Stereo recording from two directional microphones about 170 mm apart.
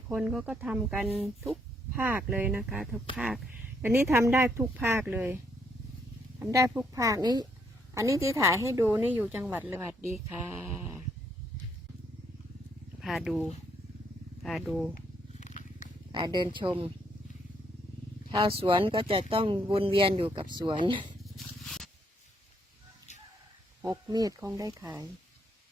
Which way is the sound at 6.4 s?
15° right (ahead or behind).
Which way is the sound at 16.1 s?
30° right (ahead or behind).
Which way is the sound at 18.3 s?
35° right (ahead or behind).